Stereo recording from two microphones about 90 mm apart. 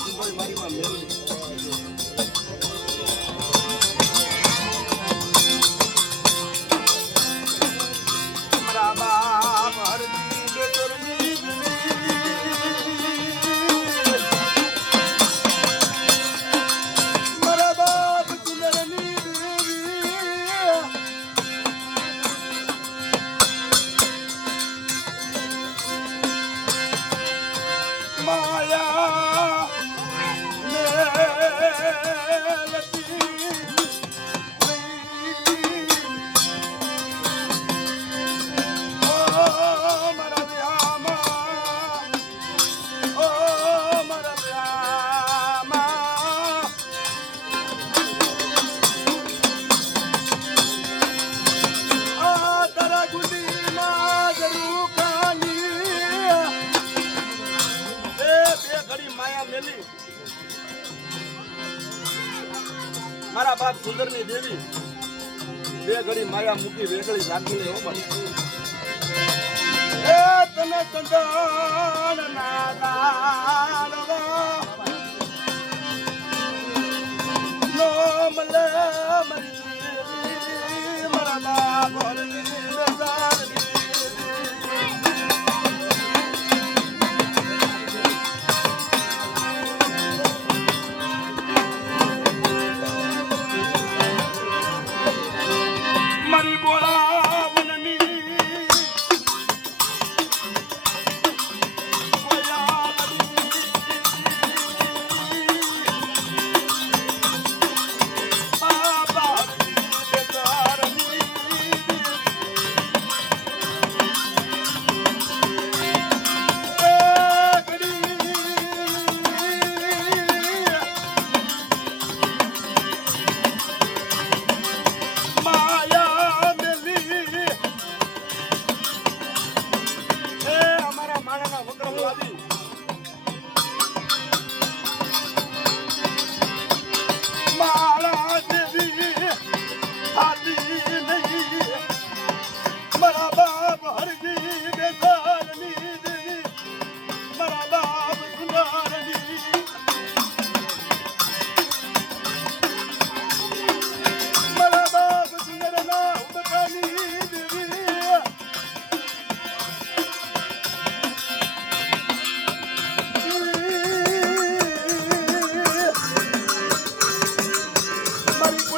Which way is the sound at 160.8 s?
10° left (ahead or behind).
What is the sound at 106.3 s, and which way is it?
Music, 15° left (ahead or behind).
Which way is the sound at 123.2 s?
5° left (ahead or behind).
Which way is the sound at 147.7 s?
30° left (ahead or behind).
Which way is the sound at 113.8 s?
10° left (ahead or behind).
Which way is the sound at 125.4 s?
10° left (ahead or behind).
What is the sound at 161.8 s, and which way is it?
Music, 10° left (ahead or behind).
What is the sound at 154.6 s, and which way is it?
Music, 20° left (ahead or behind).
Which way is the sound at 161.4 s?
5° right (ahead or behind).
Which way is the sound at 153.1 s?
5° left (ahead or behind).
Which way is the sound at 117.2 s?
20° left (ahead or behind).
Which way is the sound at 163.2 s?
20° left (ahead or behind).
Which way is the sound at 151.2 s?
5° left (ahead or behind).